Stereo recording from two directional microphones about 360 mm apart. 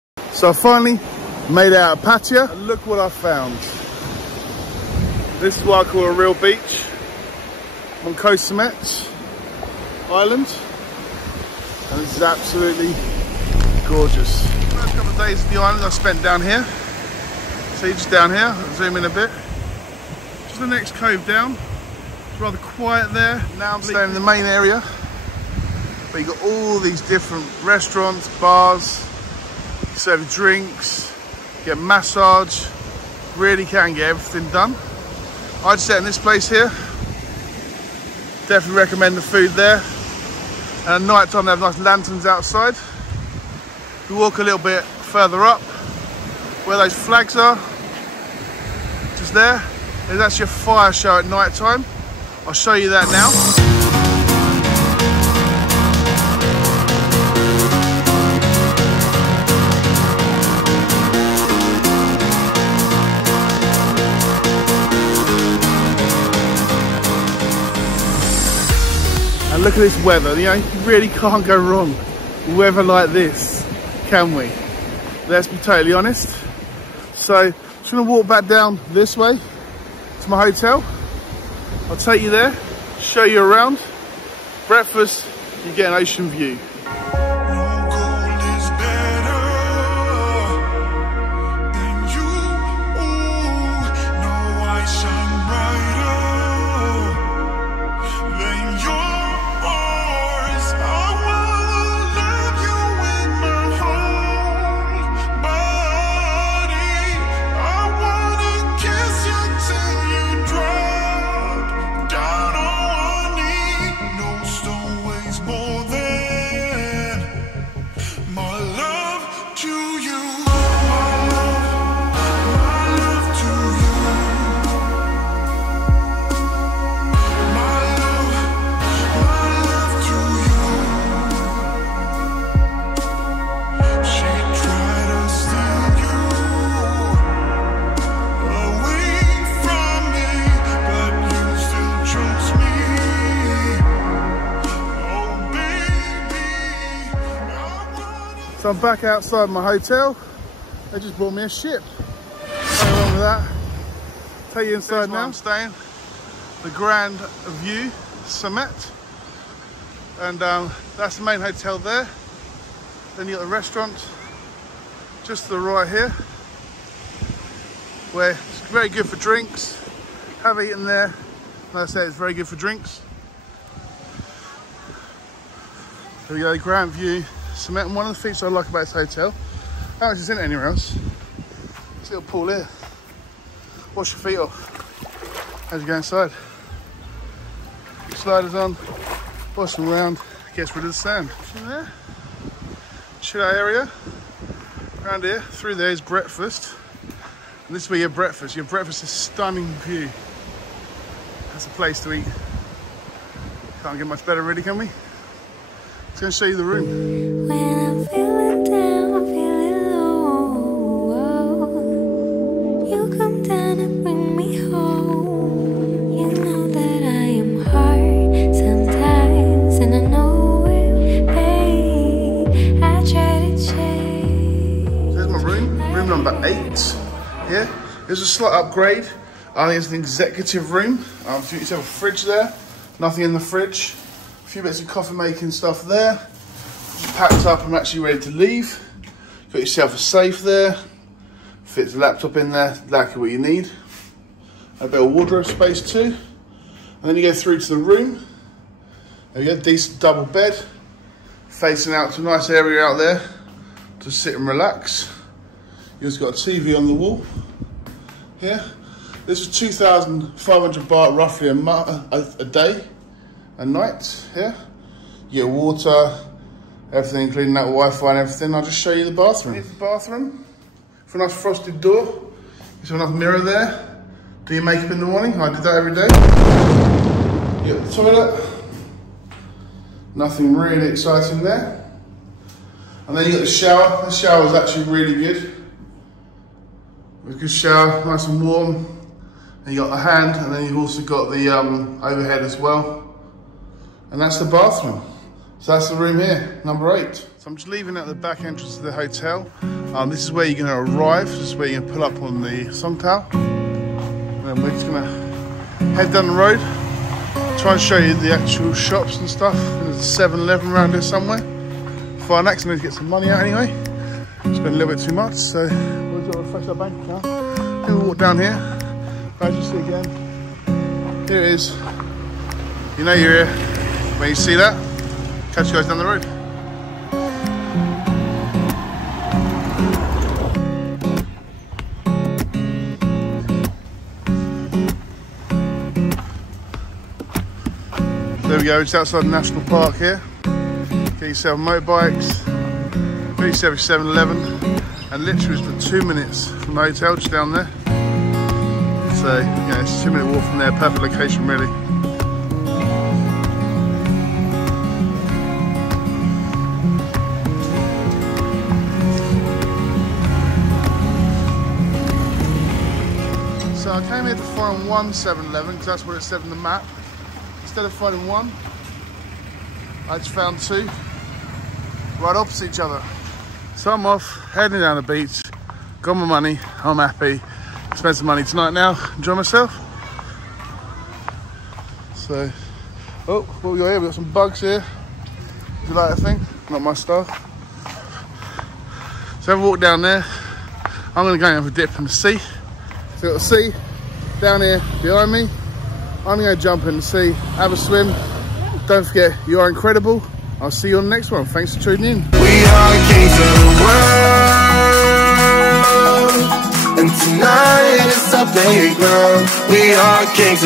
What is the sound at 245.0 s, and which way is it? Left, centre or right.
A man's voice, centre.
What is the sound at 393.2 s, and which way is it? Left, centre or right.
Speech, centre.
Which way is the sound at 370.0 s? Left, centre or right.
Centre.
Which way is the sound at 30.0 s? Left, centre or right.
Centre.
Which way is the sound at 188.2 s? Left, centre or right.
Centre.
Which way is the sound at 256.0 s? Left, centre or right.
Centre.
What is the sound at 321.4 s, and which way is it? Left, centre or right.
Speech, centre.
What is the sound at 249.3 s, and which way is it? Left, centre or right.
A man's voice, centre.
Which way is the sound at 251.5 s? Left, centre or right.
Centre.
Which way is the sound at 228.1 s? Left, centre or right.
Centre.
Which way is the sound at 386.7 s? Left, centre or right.
Centre.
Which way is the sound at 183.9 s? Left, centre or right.
Centre.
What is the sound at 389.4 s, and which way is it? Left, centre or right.
Music, centre.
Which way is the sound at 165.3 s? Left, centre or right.
Centre.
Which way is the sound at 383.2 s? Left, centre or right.
Centre.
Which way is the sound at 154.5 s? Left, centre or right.
Centre.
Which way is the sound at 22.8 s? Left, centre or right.
Centre.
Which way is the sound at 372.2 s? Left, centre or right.
Centre.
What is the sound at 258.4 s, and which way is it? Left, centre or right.
A man's voice, centre.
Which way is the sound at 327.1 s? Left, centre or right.
Centre.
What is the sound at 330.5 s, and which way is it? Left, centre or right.
Music, centre.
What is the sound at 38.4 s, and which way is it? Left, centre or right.
Speech, centre.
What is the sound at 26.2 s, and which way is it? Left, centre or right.
Speech, centre.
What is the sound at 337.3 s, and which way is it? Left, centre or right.
Music, centre.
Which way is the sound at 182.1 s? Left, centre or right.
Centre.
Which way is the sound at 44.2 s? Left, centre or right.
Centre.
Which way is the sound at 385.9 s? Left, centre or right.
Centre.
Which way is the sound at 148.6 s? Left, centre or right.
Centre.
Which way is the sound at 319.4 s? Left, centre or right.
Centre.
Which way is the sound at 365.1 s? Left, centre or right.
Centre.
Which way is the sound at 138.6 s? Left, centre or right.
Centre.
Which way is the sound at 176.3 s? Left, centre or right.
Centre.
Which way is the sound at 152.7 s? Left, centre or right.
Centre.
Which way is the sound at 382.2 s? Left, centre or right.
Centre.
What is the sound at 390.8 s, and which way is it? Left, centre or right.
Speech, centre.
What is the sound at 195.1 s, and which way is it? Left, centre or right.
A man's voice, centre.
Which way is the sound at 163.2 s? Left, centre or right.
Centre.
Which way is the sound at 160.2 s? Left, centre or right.
Centre.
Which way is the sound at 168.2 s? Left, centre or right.
Centre.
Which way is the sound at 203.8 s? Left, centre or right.
Centre.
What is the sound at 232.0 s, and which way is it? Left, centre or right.
A man's voice, centre.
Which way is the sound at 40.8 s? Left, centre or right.
Centre.